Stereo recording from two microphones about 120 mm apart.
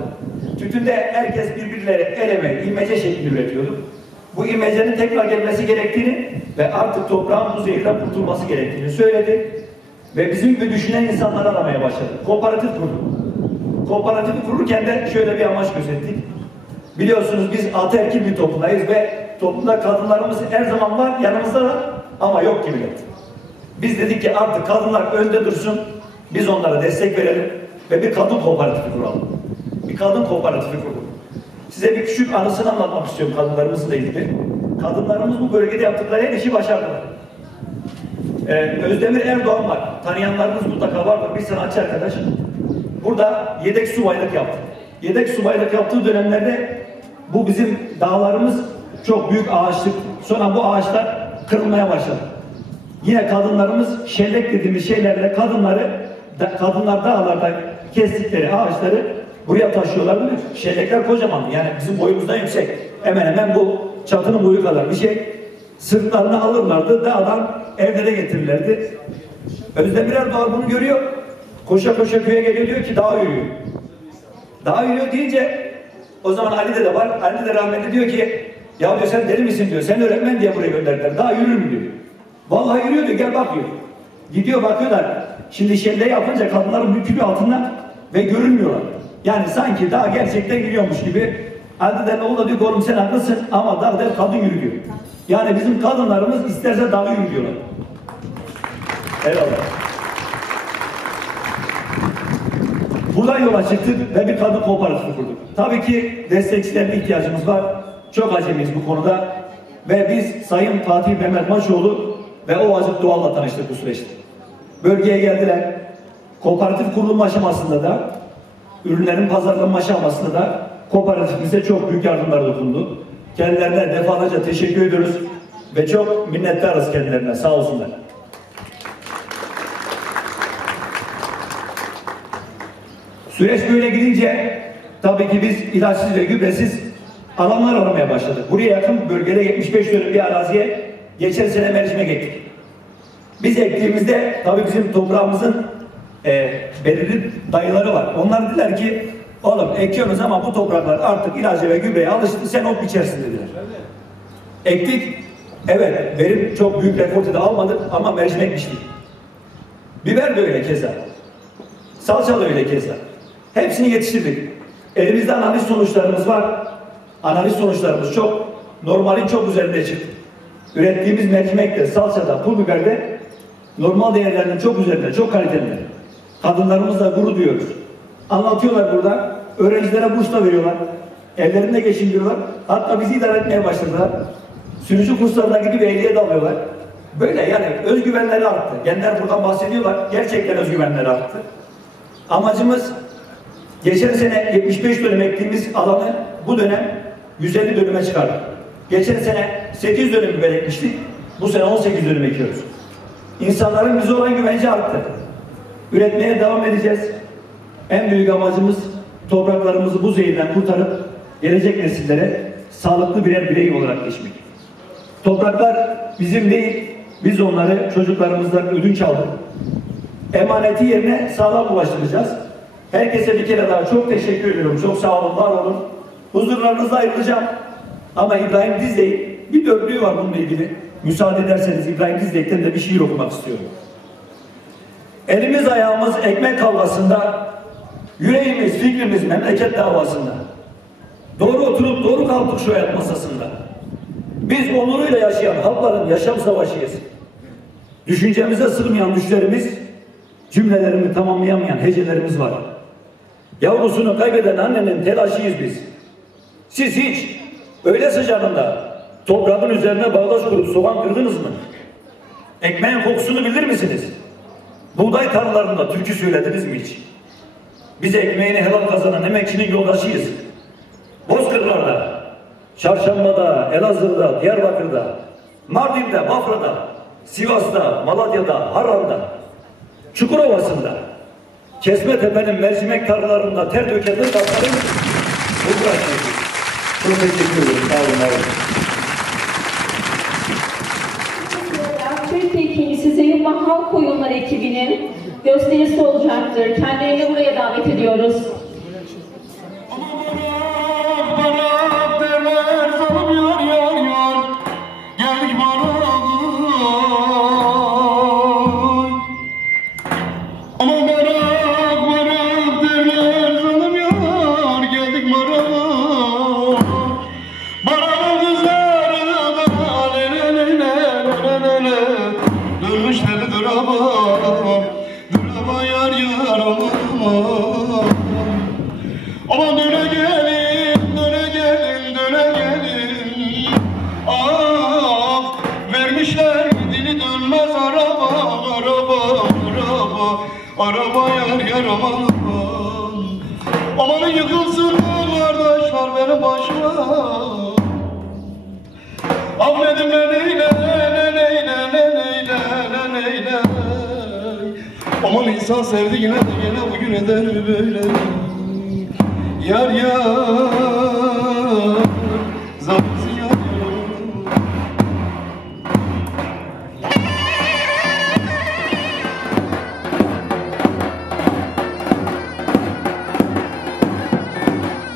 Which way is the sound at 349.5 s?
Centre (ahead or behind).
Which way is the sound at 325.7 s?
Centre (ahead or behind).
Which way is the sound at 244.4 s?
Centre (ahead or behind).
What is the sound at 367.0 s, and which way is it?
Bagpipes, centre (ahead or behind).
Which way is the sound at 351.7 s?
Centre (ahead or behind).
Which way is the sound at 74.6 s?
Centre (ahead or behind).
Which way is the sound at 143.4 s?
Centre (ahead or behind).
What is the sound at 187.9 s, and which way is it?
A man's voice, centre (ahead or behind).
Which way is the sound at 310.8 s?
10° left (ahead or behind).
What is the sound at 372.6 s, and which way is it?
Music, 20° left (ahead or behind).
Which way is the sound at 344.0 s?
Centre (ahead or behind).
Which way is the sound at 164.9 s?
Centre (ahead or behind).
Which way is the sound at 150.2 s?
Centre (ahead or behind).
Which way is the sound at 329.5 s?
Centre (ahead or behind).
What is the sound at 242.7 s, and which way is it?
A man's voice, centre (ahead or behind).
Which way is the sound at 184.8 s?
Centre (ahead or behind).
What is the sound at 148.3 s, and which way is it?
A man's voice, centre (ahead or behind).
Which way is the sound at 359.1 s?
Centre (ahead or behind).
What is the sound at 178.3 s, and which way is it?
A man's voice, centre (ahead or behind).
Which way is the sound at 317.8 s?
5° left (ahead or behind).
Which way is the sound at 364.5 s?
15° right (ahead or behind).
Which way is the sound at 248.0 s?
Centre (ahead or behind).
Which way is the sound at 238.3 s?
Centre (ahead or behind).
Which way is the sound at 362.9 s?
5° left (ahead or behind).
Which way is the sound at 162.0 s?
Centre (ahead or behind).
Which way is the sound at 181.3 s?
5° left (ahead or behind).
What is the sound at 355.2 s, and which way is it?
Speech, centre (ahead or behind).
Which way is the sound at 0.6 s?
Centre (ahead or behind).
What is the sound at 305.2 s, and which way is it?
Music, 10° left (ahead or behind).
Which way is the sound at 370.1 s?
10° left (ahead or behind).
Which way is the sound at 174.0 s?
Centre (ahead or behind).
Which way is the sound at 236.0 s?
Centre (ahead or behind).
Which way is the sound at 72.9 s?
Centre (ahead or behind).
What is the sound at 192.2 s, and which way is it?
A man's voice, centre (ahead or behind).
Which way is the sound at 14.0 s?
Centre (ahead or behind).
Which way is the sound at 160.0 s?
Centre (ahead or behind).